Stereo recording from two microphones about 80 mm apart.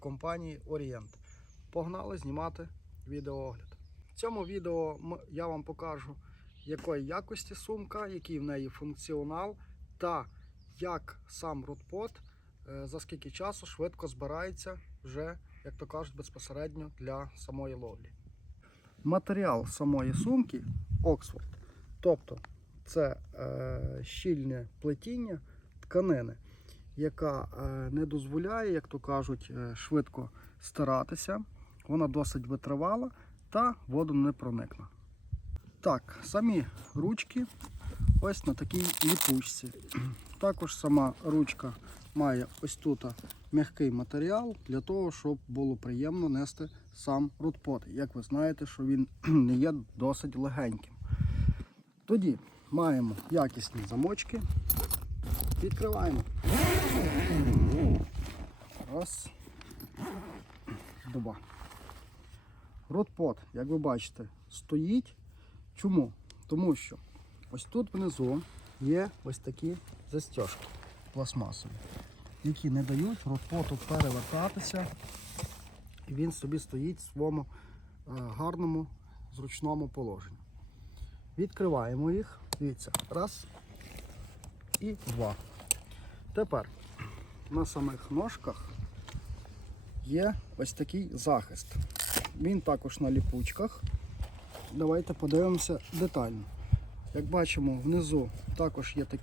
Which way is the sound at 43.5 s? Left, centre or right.
Centre.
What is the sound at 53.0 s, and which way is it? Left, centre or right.
Speech, centre.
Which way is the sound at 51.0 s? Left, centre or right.
Centre.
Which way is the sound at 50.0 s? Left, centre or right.
Centre.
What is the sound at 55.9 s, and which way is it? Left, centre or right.
Zipper, centre.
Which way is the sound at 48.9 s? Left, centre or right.
Centre.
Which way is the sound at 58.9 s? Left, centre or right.
Right.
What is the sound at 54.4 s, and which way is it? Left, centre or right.
Mechanisms, centre.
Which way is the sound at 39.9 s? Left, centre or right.
Centre.